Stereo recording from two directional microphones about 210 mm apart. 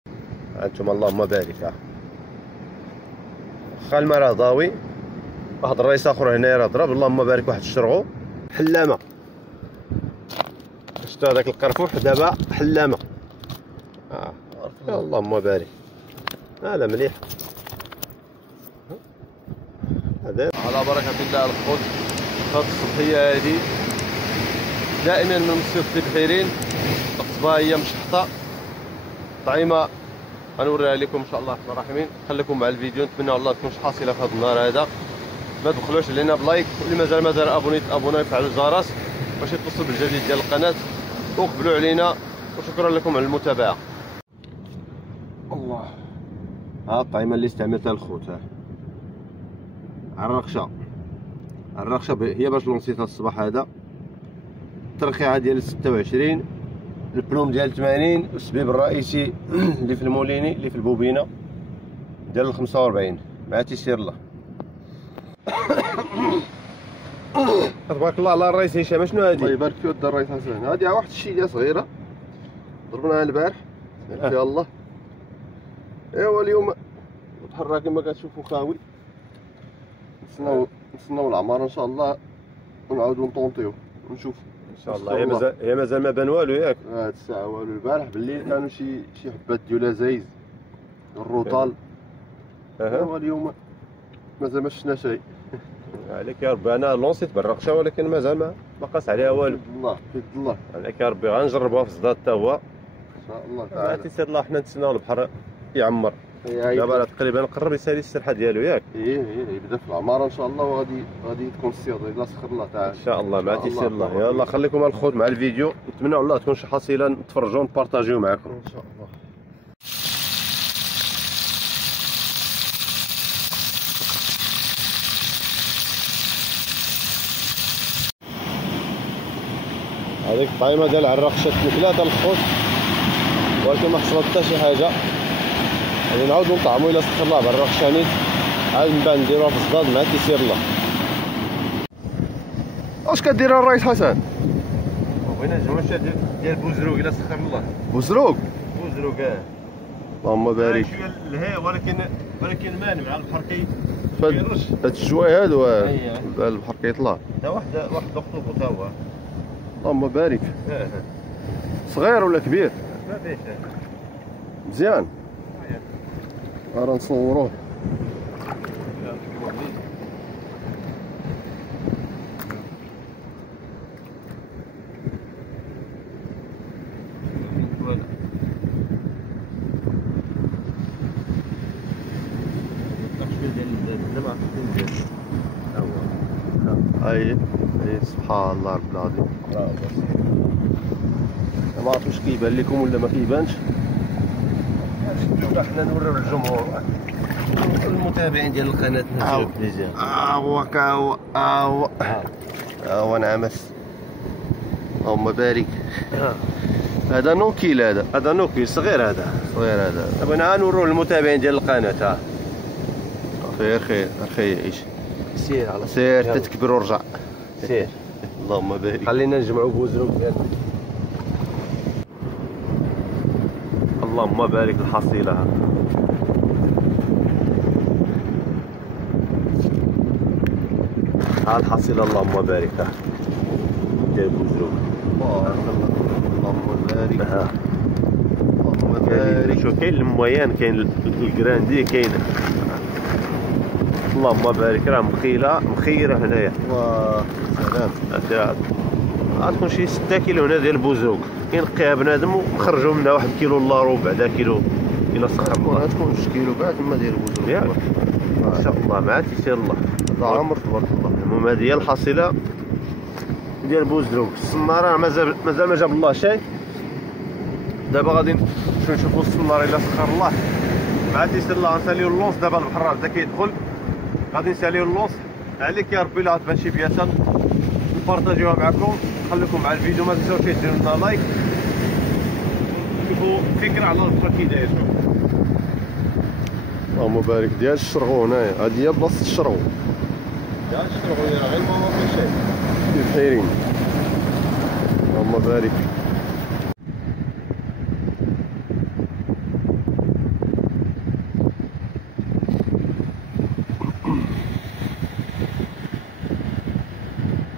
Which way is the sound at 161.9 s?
5° right (ahead or behind).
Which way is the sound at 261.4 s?
Centre (ahead or behind).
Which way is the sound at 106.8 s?
20° right (ahead or behind).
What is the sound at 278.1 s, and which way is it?
Speech, 10° right (ahead or behind).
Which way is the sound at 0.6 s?
5° right (ahead or behind).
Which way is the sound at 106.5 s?
5° right (ahead or behind).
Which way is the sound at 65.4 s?
15° right (ahead or behind).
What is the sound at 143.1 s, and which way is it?
Speech, 5° right (ahead or behind).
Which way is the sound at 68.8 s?
25° right (ahead or behind).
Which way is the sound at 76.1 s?
20° right (ahead or behind).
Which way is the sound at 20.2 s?
15° right (ahead or behind).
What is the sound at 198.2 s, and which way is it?
Speech, 35° left (ahead or behind).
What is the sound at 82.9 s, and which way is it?
Speech, 20° right (ahead or behind).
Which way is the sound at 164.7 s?
15° right (ahead or behind).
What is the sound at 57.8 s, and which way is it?
Speech, 10° right (ahead or behind).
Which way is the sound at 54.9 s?
5° right (ahead or behind).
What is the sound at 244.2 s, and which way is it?
Speech, 10° right (ahead or behind).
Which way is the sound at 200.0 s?
5° right (ahead or behind).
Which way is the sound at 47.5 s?
15° right (ahead or behind).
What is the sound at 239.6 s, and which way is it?
Speech, 5° left (ahead or behind).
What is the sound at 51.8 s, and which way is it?
Speech, 5° right (ahead or behind).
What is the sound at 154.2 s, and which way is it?
Speech, centre (ahead or behind).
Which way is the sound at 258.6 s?
10° right (ahead or behind).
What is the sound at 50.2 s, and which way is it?
Speech, 10° right (ahead or behind).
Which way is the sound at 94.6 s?
20° right (ahead or behind).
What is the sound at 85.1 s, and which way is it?
A man's voice, 10° right (ahead or behind).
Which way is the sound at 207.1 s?
5° right (ahead or behind).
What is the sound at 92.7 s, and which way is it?
A man's voice, 15° right (ahead or behind).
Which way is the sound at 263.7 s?
10° left (ahead or behind).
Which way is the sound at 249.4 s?
Centre (ahead or behind).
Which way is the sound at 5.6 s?
Centre (ahead or behind).